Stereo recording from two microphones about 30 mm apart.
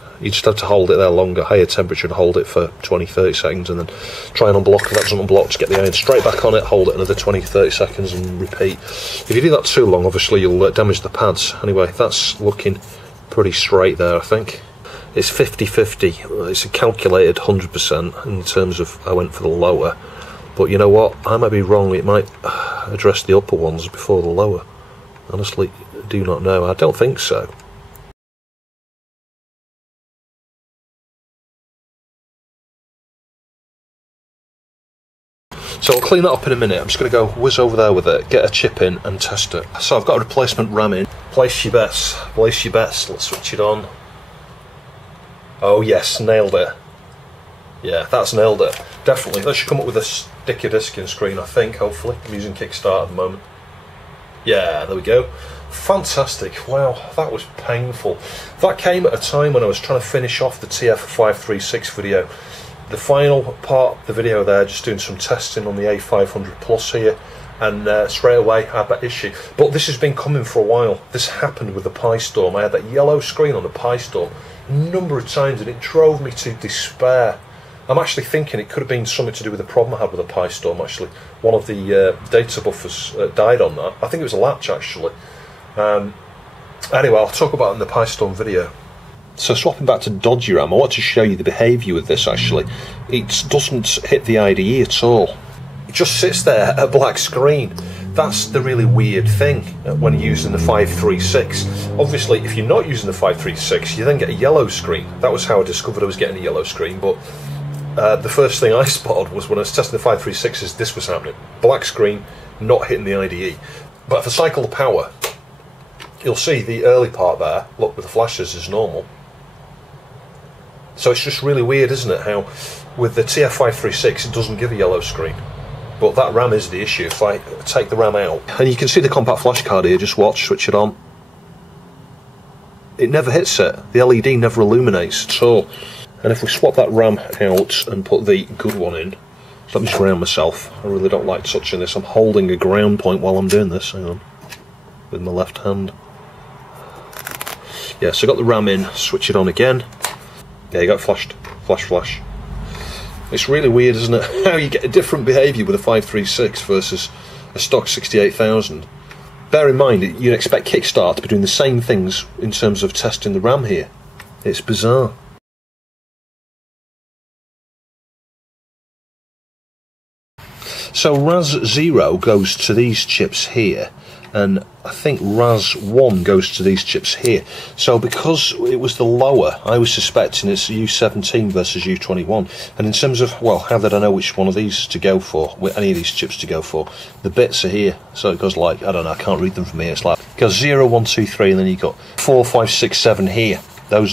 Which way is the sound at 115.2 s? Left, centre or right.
Centre.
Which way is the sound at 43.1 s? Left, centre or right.
Centre.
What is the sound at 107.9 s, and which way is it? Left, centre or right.
Speech, centre.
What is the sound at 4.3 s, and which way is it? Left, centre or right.
Speech, centre.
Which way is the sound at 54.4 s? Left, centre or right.
Centre.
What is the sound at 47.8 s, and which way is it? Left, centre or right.
Speech, centre.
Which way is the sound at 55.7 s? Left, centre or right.
Centre.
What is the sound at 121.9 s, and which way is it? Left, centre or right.
Speech, centre.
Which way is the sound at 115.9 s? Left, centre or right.
Centre.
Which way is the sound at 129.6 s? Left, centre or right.
Centre.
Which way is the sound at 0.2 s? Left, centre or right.
Centre.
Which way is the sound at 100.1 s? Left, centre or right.
Right.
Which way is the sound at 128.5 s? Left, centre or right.
Centre.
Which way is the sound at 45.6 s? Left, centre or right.
Centre.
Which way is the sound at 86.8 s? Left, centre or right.
Centre.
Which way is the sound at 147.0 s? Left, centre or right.
Centre.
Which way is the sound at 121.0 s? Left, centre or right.
Centre.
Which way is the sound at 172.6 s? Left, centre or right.
Centre.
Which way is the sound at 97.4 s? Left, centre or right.
Right.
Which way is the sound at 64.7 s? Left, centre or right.
Centre.